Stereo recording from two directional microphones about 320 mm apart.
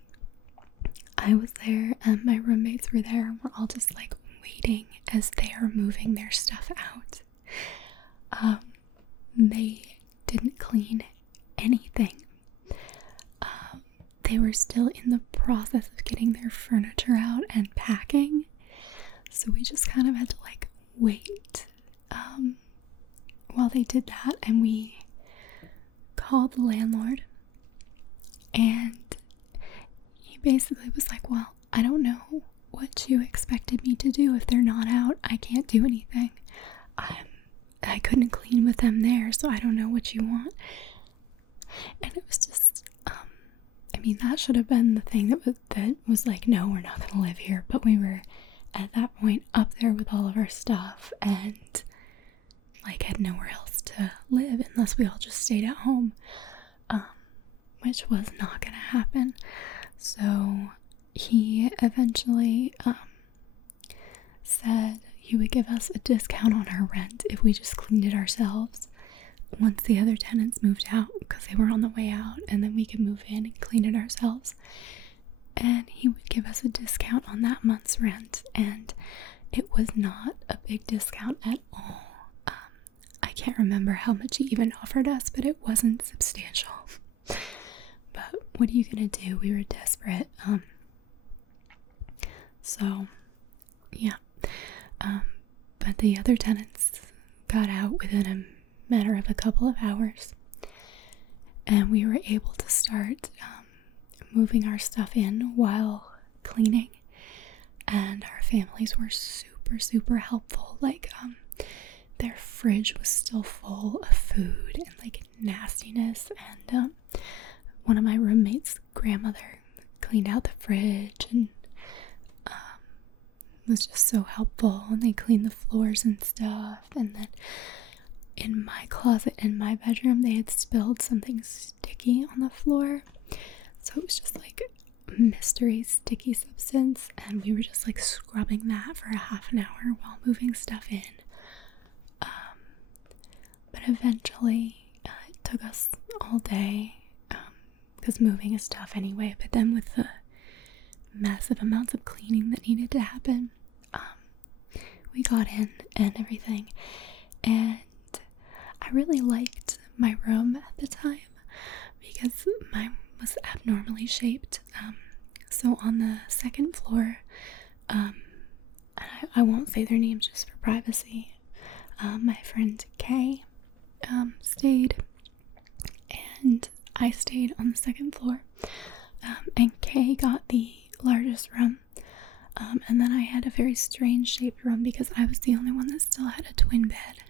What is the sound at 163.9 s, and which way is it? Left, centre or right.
Speech, right.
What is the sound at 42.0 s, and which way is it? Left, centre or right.
Whispering, left.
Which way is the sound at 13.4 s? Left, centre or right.
Right.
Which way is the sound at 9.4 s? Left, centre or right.
Left.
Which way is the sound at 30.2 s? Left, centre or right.
Left.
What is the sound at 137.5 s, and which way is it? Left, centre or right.
Speech, right.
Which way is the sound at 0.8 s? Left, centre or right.
Left.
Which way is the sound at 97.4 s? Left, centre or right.
Right.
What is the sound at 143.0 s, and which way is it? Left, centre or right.
Whispering, left.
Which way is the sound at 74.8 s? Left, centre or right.
Left.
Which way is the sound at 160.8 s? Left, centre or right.
Right.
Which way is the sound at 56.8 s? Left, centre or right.
Centre.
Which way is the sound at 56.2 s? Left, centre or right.
Centre.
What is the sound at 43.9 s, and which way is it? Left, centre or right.
Speech, left.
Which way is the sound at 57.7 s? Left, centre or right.
Left.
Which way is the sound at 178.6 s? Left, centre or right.
Centre.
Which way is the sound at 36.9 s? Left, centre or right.
Centre.